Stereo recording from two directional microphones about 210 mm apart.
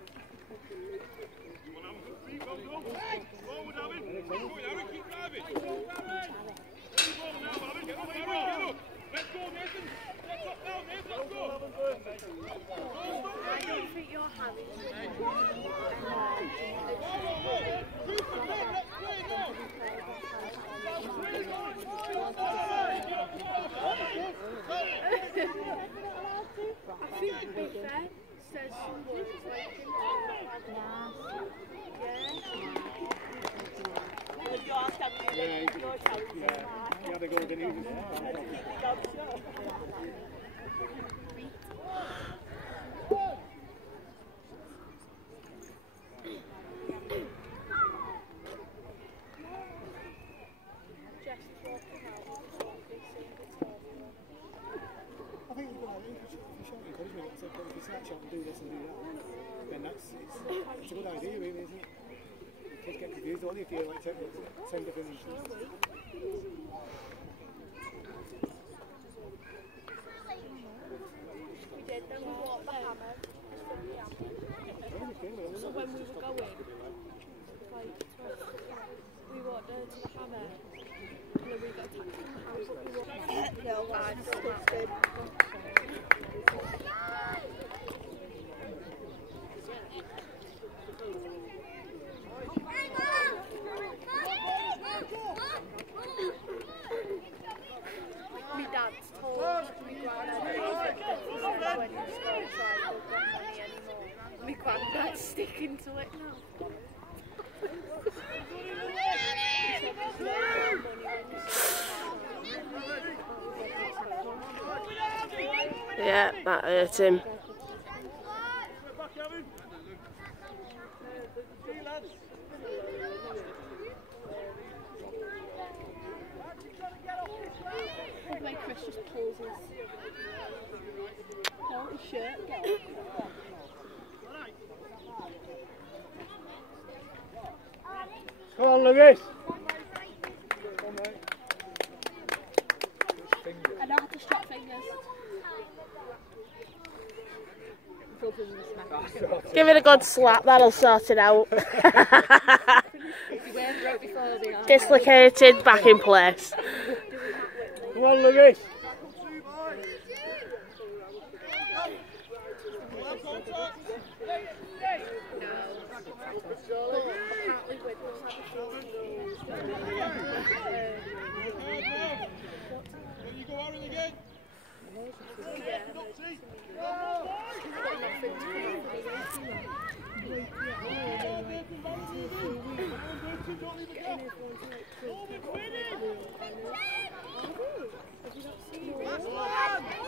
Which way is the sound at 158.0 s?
50° left (ahead or behind).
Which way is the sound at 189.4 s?
10° right (ahead or behind).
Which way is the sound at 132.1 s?
35° right (ahead or behind).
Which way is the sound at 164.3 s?
10° left (ahead or behind).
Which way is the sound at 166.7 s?
45° right (ahead or behind).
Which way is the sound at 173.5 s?
20° left (ahead or behind).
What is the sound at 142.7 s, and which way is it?
Run, 45° right (ahead or behind).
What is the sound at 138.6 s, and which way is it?
Speech, 45° left (ahead or behind).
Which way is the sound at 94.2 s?
15° right (ahead or behind).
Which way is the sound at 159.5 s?
15° right (ahead or behind).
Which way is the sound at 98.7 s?
45° right (ahead or behind).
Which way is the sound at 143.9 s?
45° right (ahead or behind).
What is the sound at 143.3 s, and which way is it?
Clapping, 45° right (ahead or behind).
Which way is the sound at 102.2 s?
10° right (ahead or behind).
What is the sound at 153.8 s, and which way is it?
Speech, 45° left (ahead or behind).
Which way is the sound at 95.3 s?
45° left (ahead or behind).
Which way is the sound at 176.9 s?
Centre (ahead or behind).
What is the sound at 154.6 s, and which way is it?
A woman's voice, 10° left (ahead or behind).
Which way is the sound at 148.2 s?
50° left (ahead or behind).